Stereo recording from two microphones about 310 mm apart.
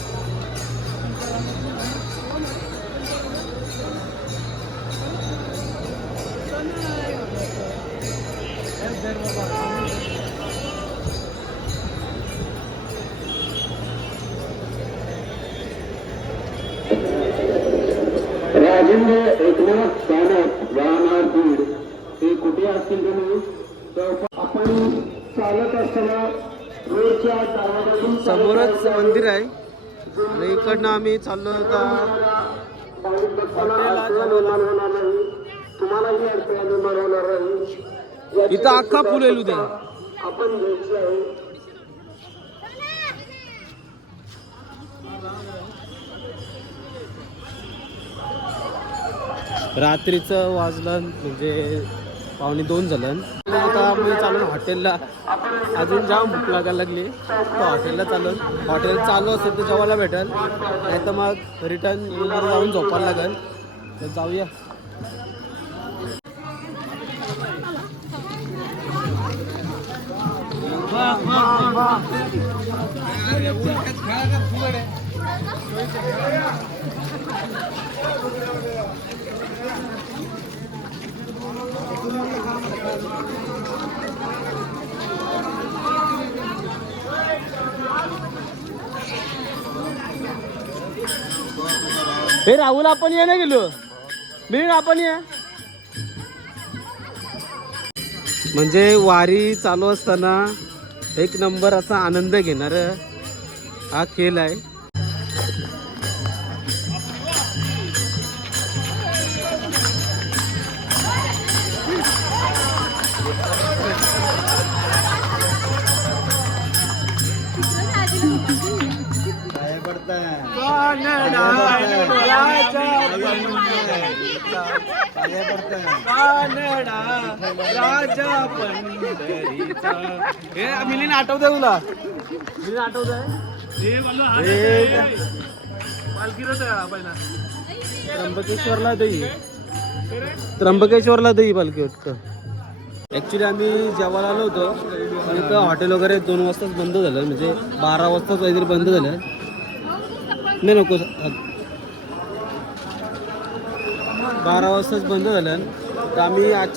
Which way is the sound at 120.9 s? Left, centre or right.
Centre.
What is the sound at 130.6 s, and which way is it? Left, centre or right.
Speech, centre.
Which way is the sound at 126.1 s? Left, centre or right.
Centre.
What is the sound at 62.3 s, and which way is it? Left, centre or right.
A man's voice, centre.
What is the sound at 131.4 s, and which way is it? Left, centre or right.
A man's voice, centre.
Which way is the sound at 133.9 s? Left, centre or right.
Right.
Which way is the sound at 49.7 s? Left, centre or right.
Left.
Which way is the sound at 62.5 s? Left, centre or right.
Centre.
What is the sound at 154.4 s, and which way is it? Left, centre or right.
Speech, centre.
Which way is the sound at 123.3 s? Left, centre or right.
Left.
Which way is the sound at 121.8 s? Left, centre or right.
Left.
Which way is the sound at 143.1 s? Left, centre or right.
Centre.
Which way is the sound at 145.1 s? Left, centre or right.
Centre.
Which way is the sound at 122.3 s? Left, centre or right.
Centre.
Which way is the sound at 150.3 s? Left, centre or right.
Left.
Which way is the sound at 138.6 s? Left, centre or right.
Centre.